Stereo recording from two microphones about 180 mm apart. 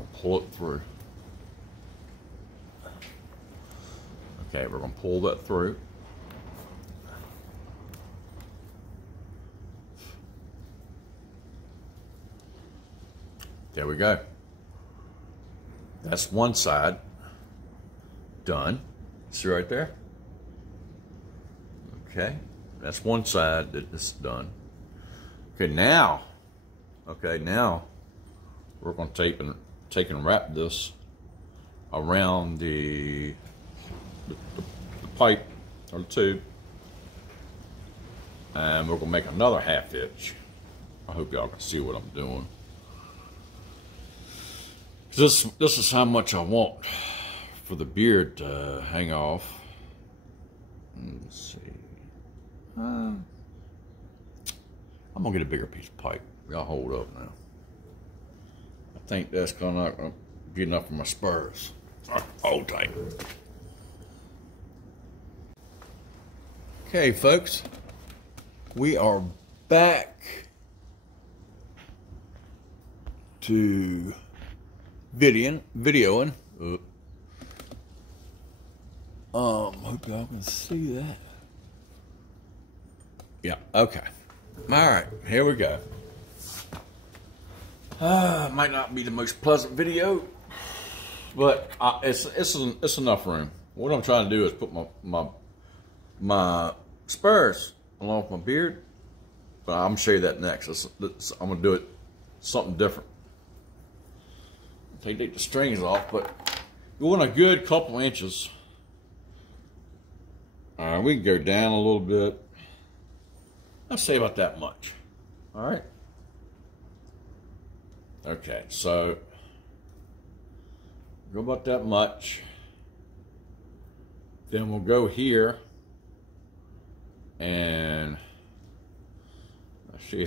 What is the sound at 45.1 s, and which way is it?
Speech, 35° left (ahead or behind).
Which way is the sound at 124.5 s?
30° left (ahead or behind).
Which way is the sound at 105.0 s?
35° left (ahead or behind).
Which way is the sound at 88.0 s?
25° left (ahead or behind).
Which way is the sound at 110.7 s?
40° left (ahead or behind).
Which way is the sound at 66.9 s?
50° left (ahead or behind).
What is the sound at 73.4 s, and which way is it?
A man's voice, 35° left (ahead or behind).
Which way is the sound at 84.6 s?
65° left (ahead or behind).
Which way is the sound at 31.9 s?
25° left (ahead or behind).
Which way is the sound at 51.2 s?
35° left (ahead or behind).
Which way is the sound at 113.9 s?
40° left (ahead or behind).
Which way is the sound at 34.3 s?
25° left (ahead or behind).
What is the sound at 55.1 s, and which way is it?
Speech, 45° left (ahead or behind).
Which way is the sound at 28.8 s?
25° left (ahead or behind).